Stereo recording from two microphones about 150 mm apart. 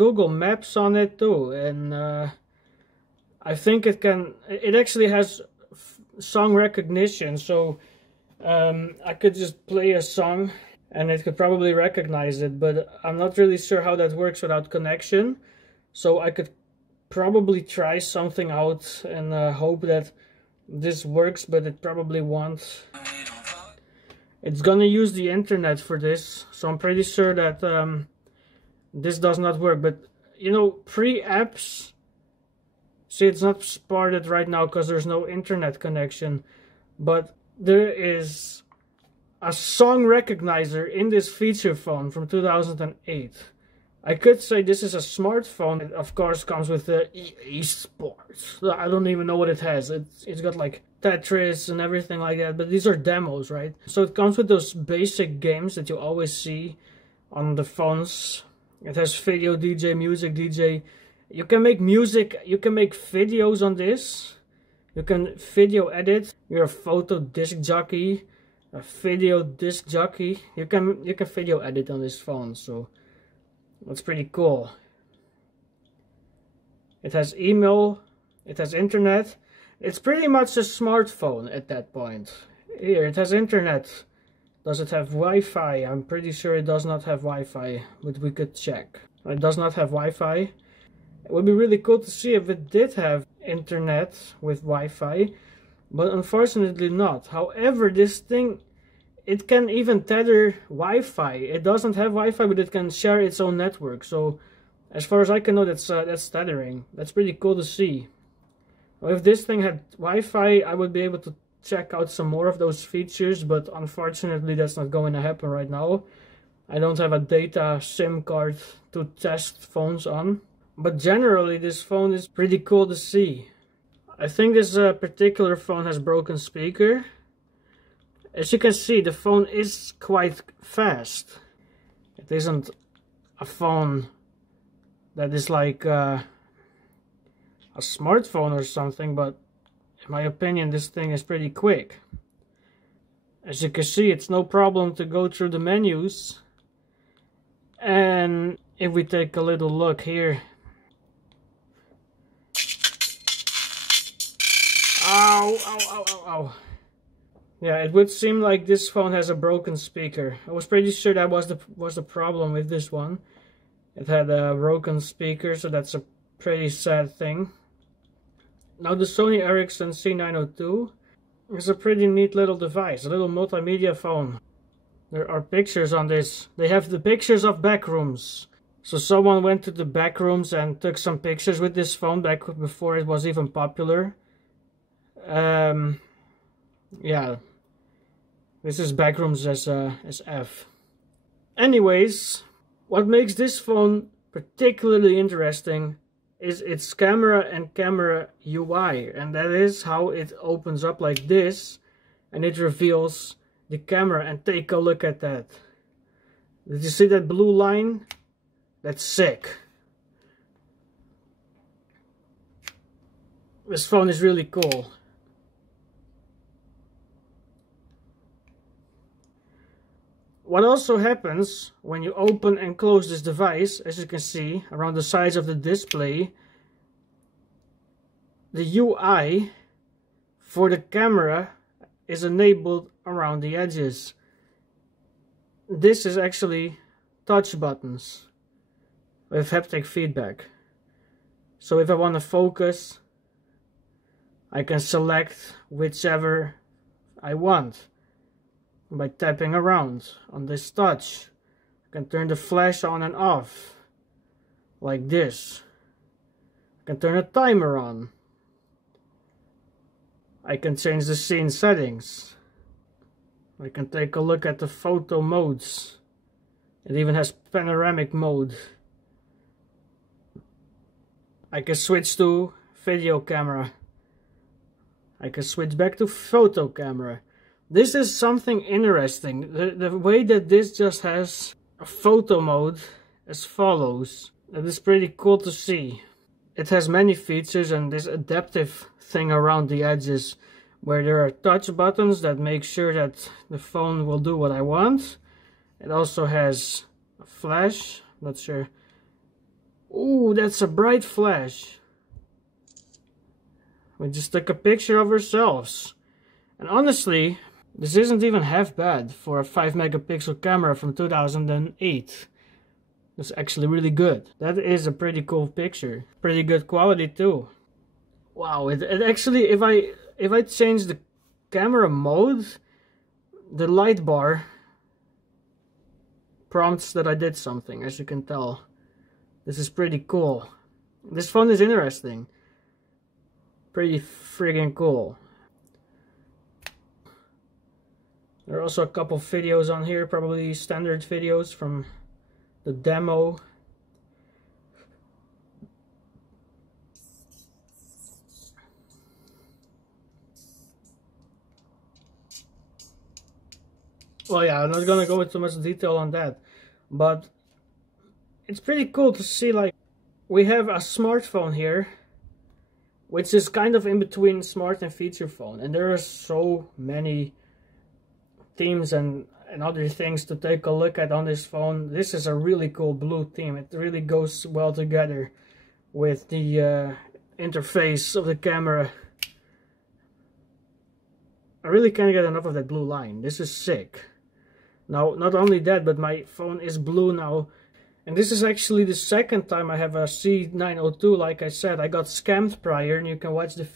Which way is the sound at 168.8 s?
30° right (ahead or behind).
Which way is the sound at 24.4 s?
40° right (ahead or behind).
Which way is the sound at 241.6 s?
25° right (ahead or behind).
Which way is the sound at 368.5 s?
20° right (ahead or behind).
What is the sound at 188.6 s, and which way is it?
Speech, 35° right (ahead or behind).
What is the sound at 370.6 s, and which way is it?
Speech, 20° right (ahead or behind).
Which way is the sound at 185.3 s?
30° right (ahead or behind).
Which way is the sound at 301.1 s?
30° right (ahead or behind).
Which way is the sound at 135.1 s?
25° right (ahead or behind).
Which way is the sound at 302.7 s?
5° left (ahead or behind).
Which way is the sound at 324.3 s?
25° right (ahead or behind).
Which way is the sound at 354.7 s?
15° right (ahead or behind).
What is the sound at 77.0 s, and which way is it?
Speech, 30° right (ahead or behind).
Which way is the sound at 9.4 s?
35° right (ahead or behind).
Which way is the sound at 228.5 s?
25° right (ahead or behind).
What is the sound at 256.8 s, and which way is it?
Speech, 25° right (ahead or behind).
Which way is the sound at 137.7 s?
30° right (ahead or behind).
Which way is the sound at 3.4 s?
30° right (ahead or behind).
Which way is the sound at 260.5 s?
25° right (ahead or behind).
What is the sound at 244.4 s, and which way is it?
Speech, 25° right (ahead or behind).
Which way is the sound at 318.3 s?
25° right (ahead or behind).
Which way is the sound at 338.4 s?
30° right (ahead or behind).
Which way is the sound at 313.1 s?
40° right (ahead or behind).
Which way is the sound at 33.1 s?
30° right (ahead or behind).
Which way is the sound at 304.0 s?
35° right (ahead or behind).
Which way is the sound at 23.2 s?
10° left (ahead or behind).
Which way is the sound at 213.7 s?
25° right (ahead or behind).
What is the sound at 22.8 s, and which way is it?
Beatboxing, 10° left (ahead or behind).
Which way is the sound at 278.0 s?
25° right (ahead or behind).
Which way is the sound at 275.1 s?
25° right (ahead or behind).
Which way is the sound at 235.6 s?
25° right (ahead or behind).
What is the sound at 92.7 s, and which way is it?
Speech, 25° right (ahead or behind).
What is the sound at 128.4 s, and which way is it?
Speech, 30° right (ahead or behind).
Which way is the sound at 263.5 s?
25° right (ahead or behind).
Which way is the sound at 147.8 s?
25° right (ahead or behind).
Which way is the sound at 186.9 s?
30° right (ahead or behind).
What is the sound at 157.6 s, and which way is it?
Speech, 30° right (ahead or behind).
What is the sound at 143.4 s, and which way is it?
Speech, 30° right (ahead or behind).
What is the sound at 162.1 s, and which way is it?
Speech, 30° right (ahead or behind).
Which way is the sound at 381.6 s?
25° right (ahead or behind).